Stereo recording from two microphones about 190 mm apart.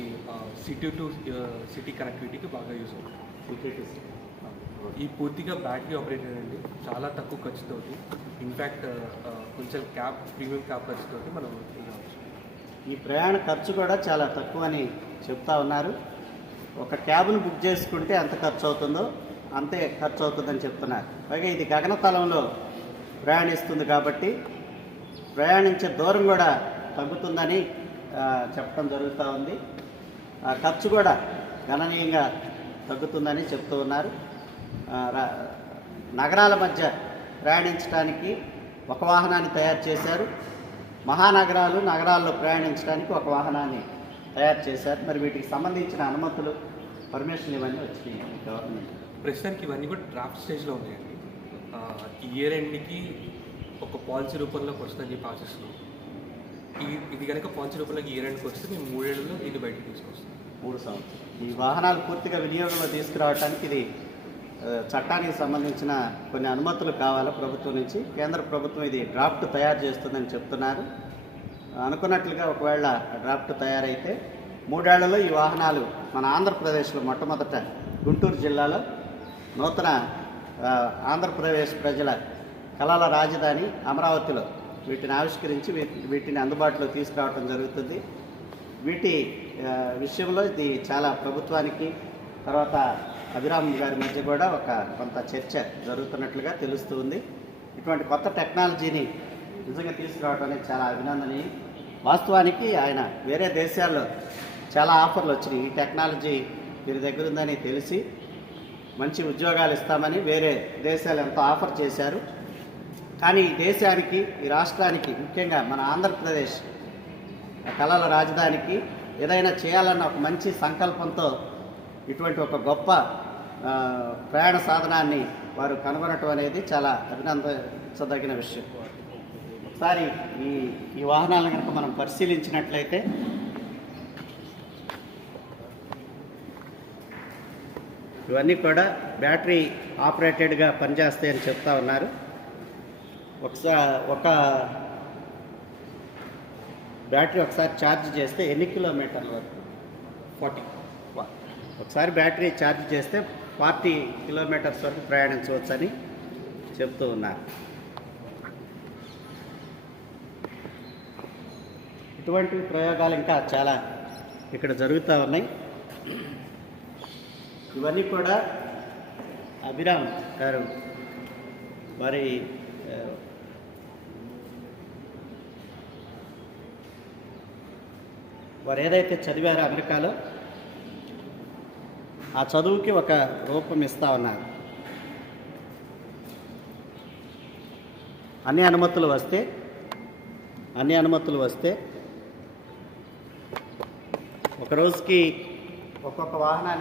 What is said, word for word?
City to city కనెక్టివిటీకి బాగా use అవుతుంది. ఈ పూర్తిగా బ్యాటరీ ఆపరేటెడ్ అండి, చాలా తక్కువ ఖర్చుతో, ఇన్ఫ్యాక్ట్ కొంచెం క్యాబ్ ప్రీమియం క్యాబ్ ఖర్చుతో మనం రావచ్చు. ఈ ప్రయాణ ఖర్చు కూడా చాలా తక్కువ అని చెప్తా ఉన్నారు. ఒక క్యాబ్ను బుక్ చేసుకుంటే ఎంత ఖర్చు అవుతుందో అంతే ఖర్చు అవుతుందని చెప్తున్నారు. పైగా ఇది గగనతలంలో ప్రయాణిస్తుంది కాబట్టి ప్రయాణించే దూరం కూడా తగ్గుతుందని చెప్పడం జరుగుతూ ఉంది. ఖర్చు కూడా గణనీయంగా తగ్గుతుందని చెప్తూ ఉన్నారు. నగరాల మధ్య ప్రయాణించడానికి ఒక వాహనాన్ని తయారు చేశారు, మహానగరాలు నగరాల్లో ప్రయాణించడానికి ఒక వాహనాన్ని తయారు చేశారు. మరి వీటికి సంబంధించిన అనుమతులు, పర్మిషన్ ఇవన్నీ వచ్చినాయి గవర్నమెంట్? ప్రస్తుతానికి ఇవన్నీ కూడా డ్రాఫ్ట్ స్టేజ్లో ఉన్నాయండి. ఈ ఇయర్ ఎండ్కి ఒక పాలసీ రూపంలోకి వస్తుందని చెప్పి ఆశిస్తున్నాం. ఈ ఇది కనుక పాలసీ రూపంలోకి ఇయర్ ఎండ్కి వస్తే మేము మూడేళ్లలో దీన్ని బయటకు తీసుకొస్తాం. మూడు సంవత్సరాలు ఈ వాహనాలు పూర్తిగా వినియోగంలో తీసుకురావడానికి ఇది చట్టానికి సంబంధించిన కొన్ని అనుమతులు కావాలా ప్రభుత్వం నుంచి. కేంద్ర ప్రభుత్వం ఇది డ్రాఫ్ట్ తయారు చేస్తుందని చెప్తున్నారు. అనుకున్నట్లుగా ఒకవేళ డ్రాఫ్ట్ తయారైతే మూడేళ్లలో ఈ వాహనాలు మన ఆంధ్రప్రదేశ్లో మొట్టమొదట గుంటూరు జిల్లాలో నూతన ఆంధ్రప్రదేశ్ ప్రజల కళల రాజధాని అమరావతిలో వీటిని ఆవిష్కరించి వీటిని అందుబాటులో తీసుకురావడం జరుగుతుంది. వీటి విషయంలో ఇది చాలా ప్రభుత్వానికి తర్వాత అభిరామ్ గారి మధ్య కూడా ఒక కొంత చర్చ జరుగుతున్నట్లుగా తెలుస్తుంది. ఇటువంటి కొత్త టెక్నాలజీని నిజంగా తీసుకురావడం అనేది చాలా అభినందనీయం. వాస్తవానికి ఆయన వేరే దేశాల్లో చాలా ఆఫర్లు వచ్చినాయి. ఈ టెక్నాలజీ వీరి దగ్గర ఉందని తెలిసి మంచి ఉద్యోగాలు ఇస్తామని వేరే దేశాలు ఎంతో ఆఫర్ చేశారు. కానీ ఈ దేశానికి, ఈ రాష్ట్రానికి, ముఖ్యంగా మన ఆంధ్రప్రదేశ్ కళల రాజధానికి ఏదైనా చేయాలన్న ఒక మంచి సంకల్పంతో ఇటువంటి ఒక గొప్ప ప్రయాణ సాధనాన్ని వారు కనుగొనటం అనేది చాలా అభినందించదగిన విషయం. ఒకసారి ఈ ఈ వాహనాలను కనుక మనం పరిశీలించినట్లయితే ఇవన్నీ కూడా బ్యాటరీ ఆపరేటెడ్గా పనిచేస్తాయని చెప్తా ఉన్నారు. ఒకసారి ఒక బ్యాటరీ ఒకసారి ఛార్జ్ చేస్తే ఎన్ని కిలోమీటర్ల వరకు? ఫార్టీ. ఒకసారి బ్యాటరీ ఛార్జ్ చేస్తే ఫార్టీ కిలోమీటర్స్ వరకు ప్రయాణించవచ్చని చెప్తూ ఉన్నారు. ఇటువంటి ప్రయోగాలు ఇంకా చాలా ఇక్కడ జరుగుతూ ఉన్నాయి. ఇవన్నీ కూడా అభిరామ్ గారు వారి వారు ఏదైతే చదివారో అమెరికాలో ఆ చదువుకి ఒక రూపం ఇస్తూ ఉన్నారు. అన్ని అనుమతులు వస్తే అన్ని అనుమతులు వస్తే ఒక రోజుకి ఒక్కొక్క వాహనాన్ని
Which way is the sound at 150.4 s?
50° right (ahead or behind).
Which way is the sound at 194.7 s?
50° left (ahead or behind).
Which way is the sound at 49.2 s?
10° right (ahead or behind).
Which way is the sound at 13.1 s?
20° left (ahead or behind).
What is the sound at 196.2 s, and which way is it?
Speech, 15° left (ahead or behind).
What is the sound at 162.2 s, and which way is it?
A man's voice, 30° left (ahead or behind).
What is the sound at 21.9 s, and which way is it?
A man's voice, 15° left (ahead or behind).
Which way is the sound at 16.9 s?
15° left (ahead or behind).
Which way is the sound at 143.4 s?
40° left (ahead or behind).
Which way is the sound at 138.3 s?
55° left (ahead or behind).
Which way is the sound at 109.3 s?
20° left (ahead or behind).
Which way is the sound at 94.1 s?
15° left (ahead or behind).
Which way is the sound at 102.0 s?
25° left (ahead or behind).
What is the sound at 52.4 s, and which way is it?
Speech, 10° right (ahead or behind).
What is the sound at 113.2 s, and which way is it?
A man's voice, 20° left (ahead or behind).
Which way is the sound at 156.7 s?
55° left (ahead or behind).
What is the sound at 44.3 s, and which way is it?
A man's voice, 20° left (ahead or behind).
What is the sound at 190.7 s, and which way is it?
A man's voice, 30° left (ahead or behind).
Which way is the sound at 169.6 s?
45° left (ahead or behind).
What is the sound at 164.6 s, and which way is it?
A man's voice, 70° left (ahead or behind).